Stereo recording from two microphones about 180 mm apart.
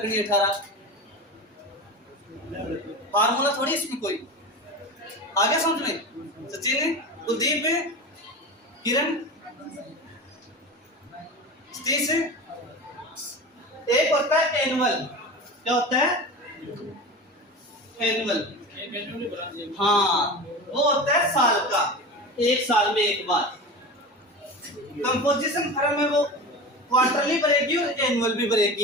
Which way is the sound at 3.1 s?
10° left (ahead or behind).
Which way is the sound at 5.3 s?
15° left (ahead or behind).